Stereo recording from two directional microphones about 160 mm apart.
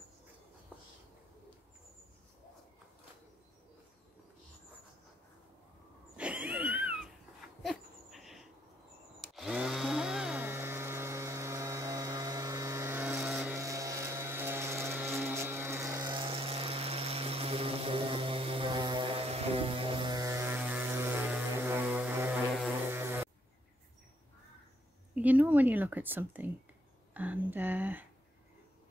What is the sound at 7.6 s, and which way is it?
Dog, centre (ahead or behind).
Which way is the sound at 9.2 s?
Centre (ahead or behind).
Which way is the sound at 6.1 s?
5° right (ahead or behind).